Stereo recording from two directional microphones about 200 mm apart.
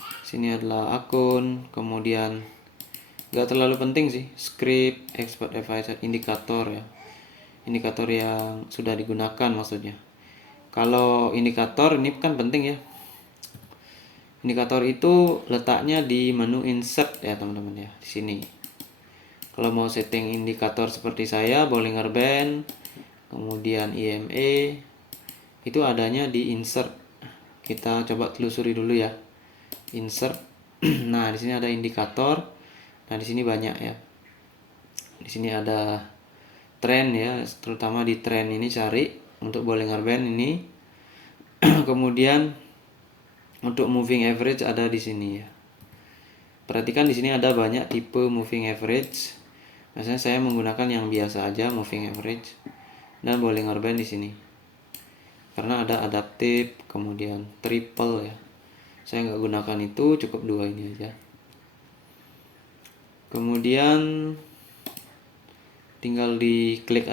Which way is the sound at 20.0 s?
40° left (ahead or behind).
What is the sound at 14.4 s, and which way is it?
Speech, 55° left (ahead or behind).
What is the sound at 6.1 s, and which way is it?
Speech, 45° left (ahead or behind).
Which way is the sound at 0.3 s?
55° left (ahead or behind).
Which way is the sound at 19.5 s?
45° left (ahead or behind).